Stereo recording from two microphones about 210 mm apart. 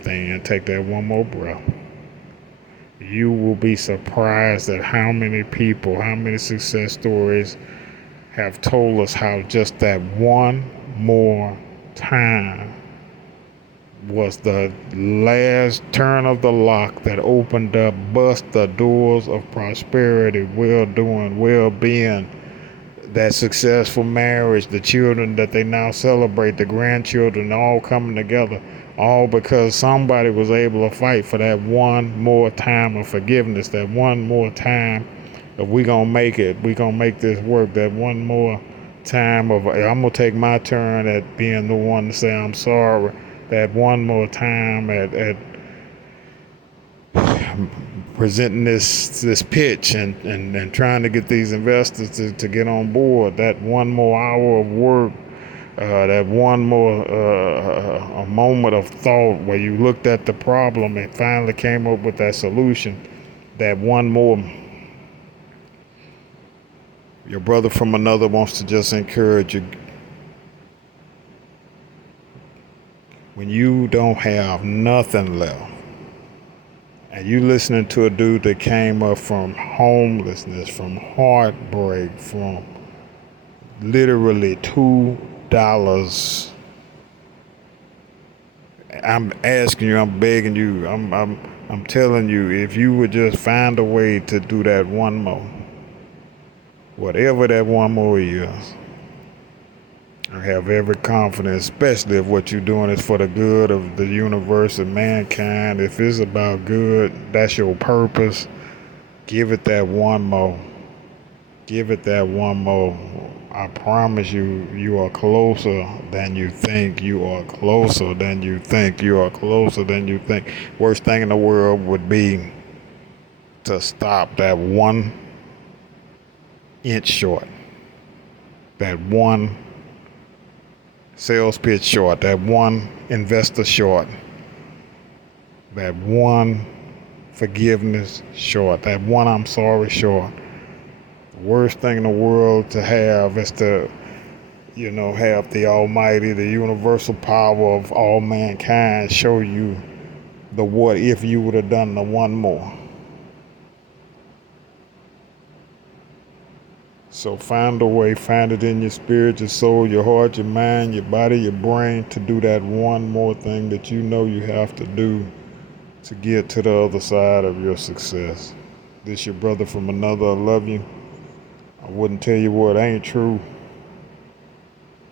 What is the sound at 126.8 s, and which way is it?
Speech, 50° right (ahead or behind).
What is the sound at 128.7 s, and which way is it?
A man's voice, 45° right (ahead or behind).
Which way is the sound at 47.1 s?
45° right (ahead or behind).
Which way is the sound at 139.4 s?
40° right (ahead or behind).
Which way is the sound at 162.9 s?
50° right (ahead or behind).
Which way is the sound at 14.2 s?
45° right (ahead or behind).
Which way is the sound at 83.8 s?
45° right (ahead or behind).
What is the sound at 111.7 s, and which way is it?
Speech, 45° right (ahead or behind).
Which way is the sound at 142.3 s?
40° right (ahead or behind).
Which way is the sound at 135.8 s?
45° right (ahead or behind).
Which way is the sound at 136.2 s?
55° right (ahead or behind).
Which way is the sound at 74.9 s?
45° right (ahead or behind).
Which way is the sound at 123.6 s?
45° right (ahead or behind).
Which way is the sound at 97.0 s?
50° right (ahead or behind).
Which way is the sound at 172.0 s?
40° right (ahead or behind).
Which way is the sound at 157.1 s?
40° right (ahead or behind).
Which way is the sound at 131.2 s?
45° right (ahead or behind).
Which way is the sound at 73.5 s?
45° right (ahead or behind).